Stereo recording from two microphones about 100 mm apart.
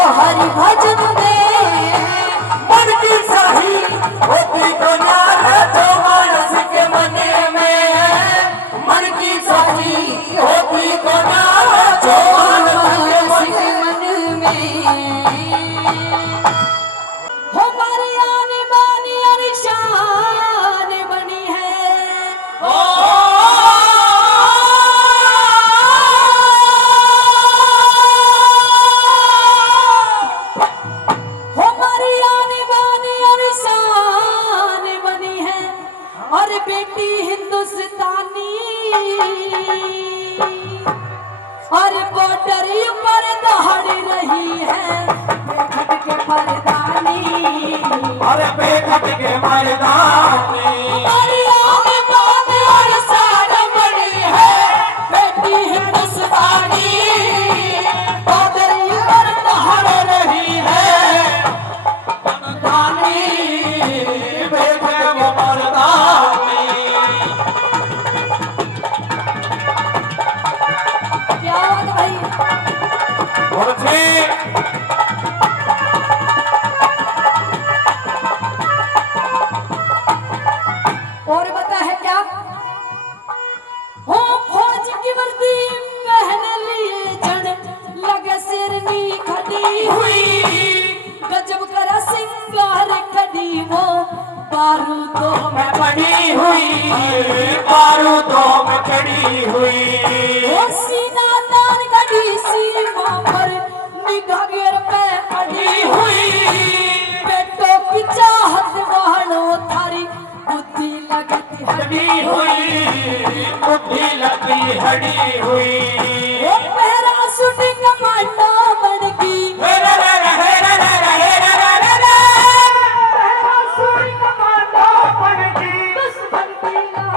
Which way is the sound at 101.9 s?
20° right (ahead or behind).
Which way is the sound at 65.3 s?
20° left (ahead or behind).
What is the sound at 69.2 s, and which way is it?
Music, 15° right (ahead or behind).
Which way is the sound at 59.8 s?
20° left (ahead or behind).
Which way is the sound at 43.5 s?
15° right (ahead or behind).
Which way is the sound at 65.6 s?
15° right (ahead or behind).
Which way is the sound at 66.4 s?
65° left (ahead or behind).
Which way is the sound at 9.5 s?
20° right (ahead or behind).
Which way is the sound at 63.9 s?
20° left (ahead or behind).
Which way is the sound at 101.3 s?
20° left (ahead or behind).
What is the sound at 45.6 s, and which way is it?
Music, 15° left (ahead or behind).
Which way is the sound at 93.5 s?
15° right (ahead or behind).